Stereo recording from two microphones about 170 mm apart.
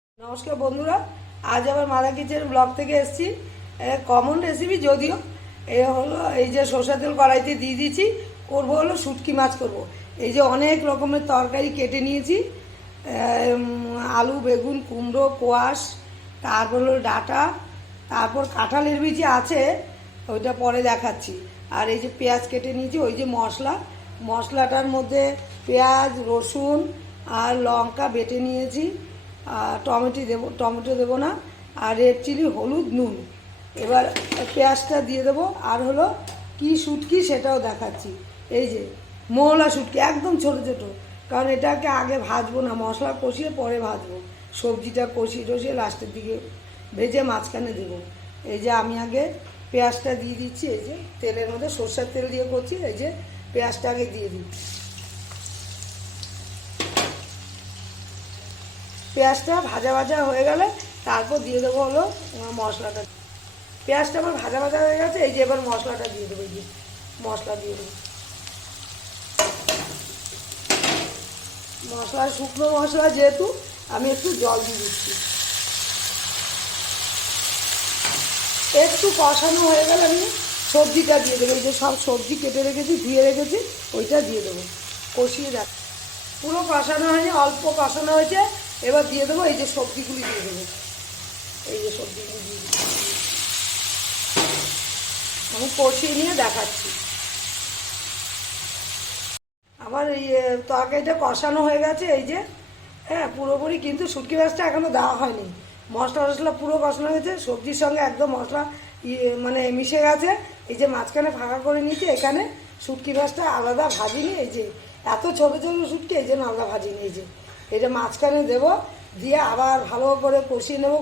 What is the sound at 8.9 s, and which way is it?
A woman's voice, 15° left (ahead or behind).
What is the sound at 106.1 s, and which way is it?
A woman's voice, centre (ahead or behind).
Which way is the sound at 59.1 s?
15° left (ahead or behind).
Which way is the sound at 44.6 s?
15° left (ahead or behind).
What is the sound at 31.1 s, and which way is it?
A woman's voice, centre (ahead or behind).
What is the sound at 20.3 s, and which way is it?
A woman's voice, 5° left (ahead or behind).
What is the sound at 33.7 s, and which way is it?
A woman's voice, 20° left (ahead or behind).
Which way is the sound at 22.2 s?
Centre (ahead or behind).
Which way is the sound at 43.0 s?
15° left (ahead or behind).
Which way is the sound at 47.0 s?
15° left (ahead or behind).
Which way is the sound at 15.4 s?
Centre (ahead or behind).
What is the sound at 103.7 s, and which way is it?
A woman's voice, 5° left (ahead or behind).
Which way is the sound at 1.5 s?
5° left (ahead or behind).